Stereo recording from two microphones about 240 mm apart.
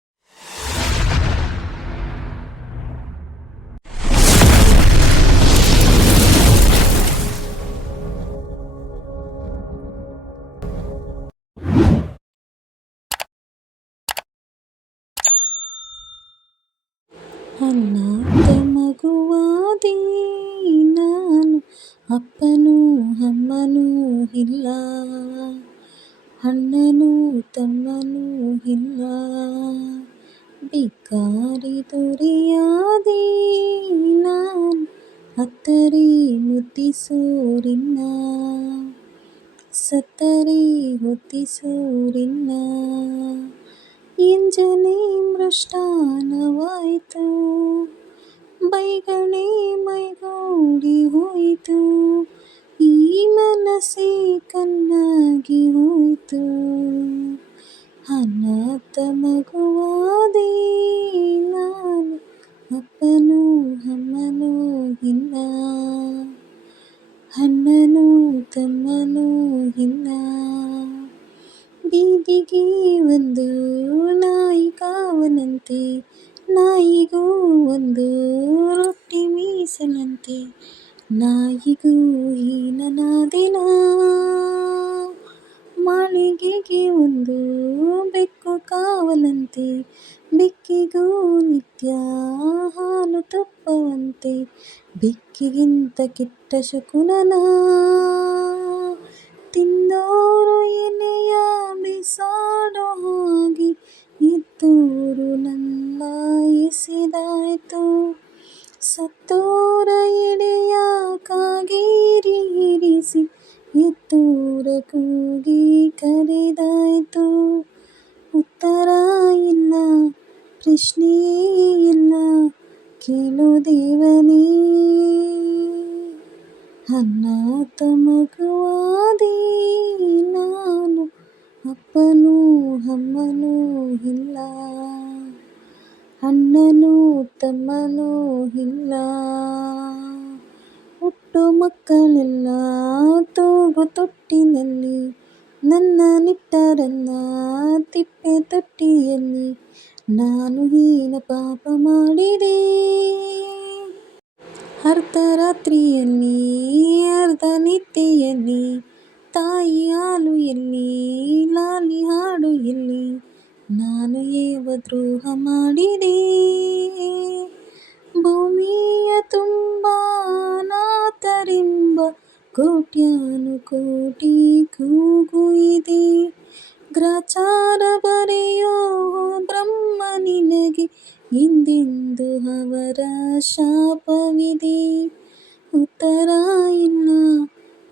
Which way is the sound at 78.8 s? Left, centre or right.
Centre.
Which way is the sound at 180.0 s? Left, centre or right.
Centre.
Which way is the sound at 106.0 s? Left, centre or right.
Centre.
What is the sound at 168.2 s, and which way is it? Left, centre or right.
Child singing, centre.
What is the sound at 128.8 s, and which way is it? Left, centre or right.
Speech, centre.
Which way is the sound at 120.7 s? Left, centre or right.
Centre.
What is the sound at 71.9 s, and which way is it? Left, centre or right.
Music, centre.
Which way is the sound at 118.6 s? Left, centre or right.
Centre.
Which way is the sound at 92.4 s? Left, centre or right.
Centre.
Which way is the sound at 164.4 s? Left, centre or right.
Centre.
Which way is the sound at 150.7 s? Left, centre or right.
Centre.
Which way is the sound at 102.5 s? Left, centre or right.
Centre.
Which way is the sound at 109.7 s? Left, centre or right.
Centre.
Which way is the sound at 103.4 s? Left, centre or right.
Centre.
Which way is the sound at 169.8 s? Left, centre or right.
Centre.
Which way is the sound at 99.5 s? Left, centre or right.
Centre.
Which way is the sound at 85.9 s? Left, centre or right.
Centre.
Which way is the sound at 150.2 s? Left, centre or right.
Centre.